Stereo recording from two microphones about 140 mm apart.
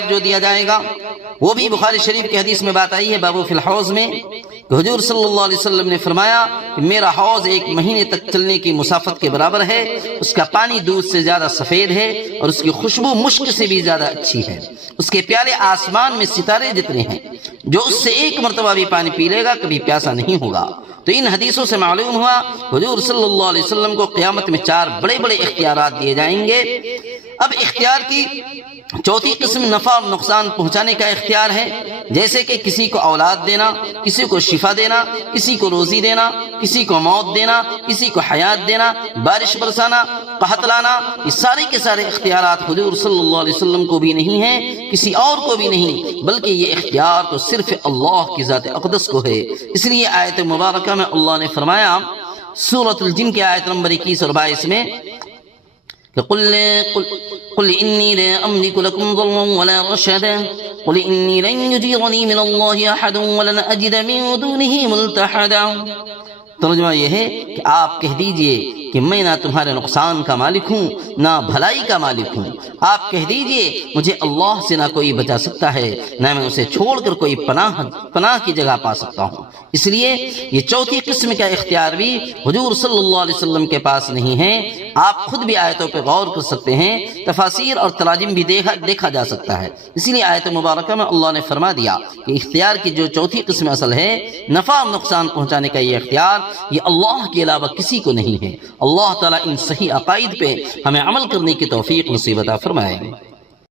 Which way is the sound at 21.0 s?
15° right (ahead or behind).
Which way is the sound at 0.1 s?
20° right (ahead or behind).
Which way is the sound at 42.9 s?
15° right (ahead or behind).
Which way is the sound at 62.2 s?
15° right (ahead or behind).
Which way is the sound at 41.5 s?
15° right (ahead or behind).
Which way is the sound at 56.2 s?
15° right (ahead or behind).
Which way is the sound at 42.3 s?
20° right (ahead or behind).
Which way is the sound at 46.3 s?
15° right (ahead or behind).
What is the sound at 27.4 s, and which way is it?
A man's voice, 20° right (ahead or behind).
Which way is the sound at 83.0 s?
15° right (ahead or behind).